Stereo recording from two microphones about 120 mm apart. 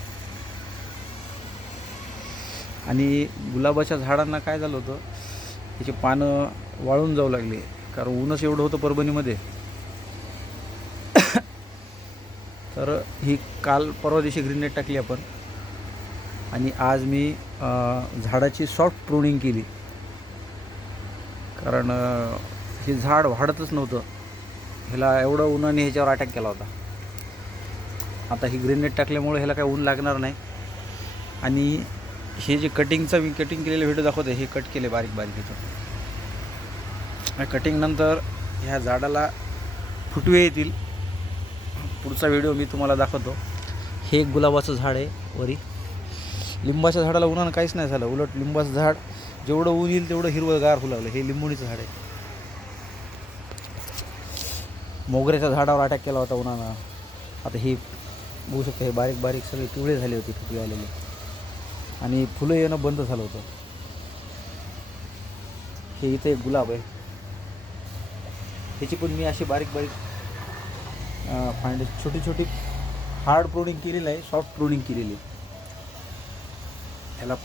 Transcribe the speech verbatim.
आणि गुलाबाच्या झाडांना काय झालं होतं, त्याची पानं वाळून जाऊ लागली, कारण ऊनच एवढं होतं परभणीमध्ये. तर ही काल परवा दिवशी ग्रीन नेट टाकली आपण, आणि आज मी झाडाची सॉफ्ट प्रूनिंग केली, कारण हे झाड वाढतच नव्हतं. ह्याला एवढं उन्हाने ह्याच्यावर अटॅक केला होता. आता ही ग्रीन नेट टाकल्यामुळे ह्याला काय ऊन लागणार नाही. आणि हे जे कटिंगचा मी कटिंग केलेले व्हिडिओ दाखवते, हे कट केले बारीक बारीक इथं. कटिंगनंतर ह्या झाडाला फुटवे येतील. पुढचा व्हिडिओ मी तुम्हाला दाखवतो. हे एक गुलाबाचं झाड आहे वरी. लिंबाच्या झाडाला उन्हानं काहीच नाही झालं, उलट लिंबाचं झाड जेवढं ऊन येईल तेवढं हिरवंगार होऊ लागलं. हे लिंबुणीचं झाड आहे. मोगऱ्याच्या झाडावर अटॅक केला होता उन्हानं. आता हे बघू शकता, हे बारीक बारीक सगळे पिवळे झाले होते, फुटवे आलेले, आणि फुलं येणं बंद झालं होतं. हे इथे एक गुलाब आहे, ह्याची पण मी अशी बारीक बारीक फांडे छोटी छोटी हार्ड प्रूनिंग केलेली आहे, सॉफ्ट प्रूनिंग केलेली. ह्याला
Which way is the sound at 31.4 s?
30° left (ahead or behind).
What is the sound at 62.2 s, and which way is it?
Speech, 20° left (ahead or behind).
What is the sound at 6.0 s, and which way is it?
Speech, 10° left (ahead or behind).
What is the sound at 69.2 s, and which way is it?
Speech, 10° left (ahead or behind).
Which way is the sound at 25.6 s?
10° left (ahead or behind).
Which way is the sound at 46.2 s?
40° left (ahead or behind).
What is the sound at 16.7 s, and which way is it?
Speech, 15° right (ahead or behind).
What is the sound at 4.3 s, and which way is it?
Speech, 10° right (ahead or behind).